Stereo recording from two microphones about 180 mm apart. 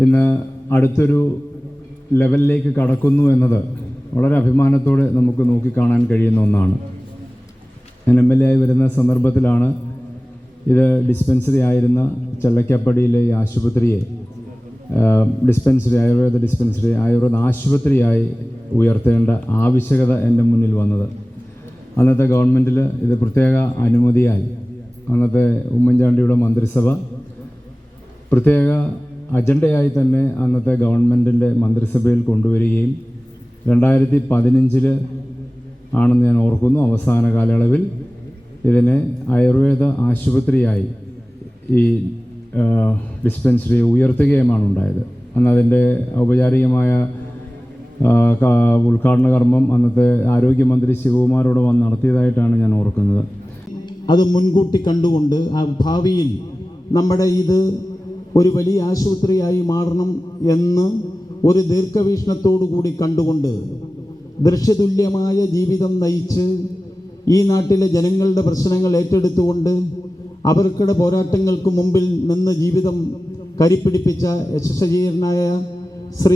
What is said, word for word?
ഇന്ന് അടുത്തൊരു ലെവലിലേക്ക് കടക്കുന്നു എന്നത് വളരെ അഭിമാനത്തോടെ നമുക്ക് നോക്കിക്കാണാൻ കഴിയുന്ന ഒന്നാണ്. ഞാൻ എം എൽ എ ആയി വരുന്ന സന്ദർഭത്തിലാണ് ഇത് ഡിസ്പെൻസറി ആയിരുന്ന ചെല്ലക്കപ്പടിയിലെ ഈ ആശുപത്രിയെ ഡിസ്പെൻസറി ആയുർവേദ ഡിസ്പെൻസറി ആയുർവേദ ആശുപത്രിയായി ഉയർത്തേണ്ട ആവശ്യകത എൻ്റെ മുന്നിൽ വന്നത്. അന്നത്തെ ഗവൺമെൻറ്റിൽ ഇത് പ്രത്യേക അനുമതിയായി അന്നത്തെ ഉമ്മൻചാണ്ടിയുടെ മന്ത്രിസഭ പ്രത്യേക അജണ്ടയായി തന്നെ അന്നത്തെ ഗവൺമെൻറ്റിൻ്റെ മന്ത്രിസഭയിൽ കൊണ്ടുവരികയും രണ്ടായിരത്തി പതിനഞ്ചിൽ ആണെന്ന് ഞാൻ ഓർക്കുന്നു അവസാന കാലയളവിൽ ഇതിനെ ആയുർവേദ ആശുപത്രിയായി ഈ ഡിസ്പെൻസറി ഉയർത്തുകയുമാണ് ഉണ്ടായത്. അന്ന് അതിൻ്റെ ഔപചാരികമായ ഉദ്ഘാടന കർമ്മം അന്നത്തെ ആരോഗ്യമന്ത്രി ശിവകുമാരോട് വന്ന് നടത്തിയതായിട്ടാണ് ഞാൻ ഓർക്കുന്നത്. അത് മുൻകൂട്ടി കണ്ടുകൊണ്ട് ആ ഭാവിയിൽ നമ്മുടെ ഇത് ഒരു വലിയ ആശുപത്രിയായി മാറണം എന്ന് ഒരു ദീർഘവീക്ഷണത്തോടു കൂടി കണ്ടുകൊണ്ട് ദൃശ്യതുല്യമായ ജീവിതം നയിച്ച് ഈ നാട്ടിലെ ജനങ്ങളുടെ പ്രശ്നങ്ങൾ ഏറ്റെടുത്തുകൊണ്ട് അവർക്കുടെ പോരാട്ടങ്ങൾക്ക് മുമ്പിൽ നിന്ന് ജീവിതം കരിപ്പിടിപ്പിച്ച യശസ്വീകരനായ ശ്രീ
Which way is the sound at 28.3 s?
10° left (ahead or behind).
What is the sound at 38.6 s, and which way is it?
Mantra, 10° left (ahead or behind).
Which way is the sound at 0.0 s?
10° left (ahead or behind).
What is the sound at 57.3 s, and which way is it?
A man's voice, 20° left (ahead or behind).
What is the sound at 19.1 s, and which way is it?
A man's voice, 10° left (ahead or behind).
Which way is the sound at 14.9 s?
15° left (ahead or behind).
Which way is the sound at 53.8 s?
25° left (ahead or behind).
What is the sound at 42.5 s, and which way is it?
Mantra, 10° left (ahead or behind).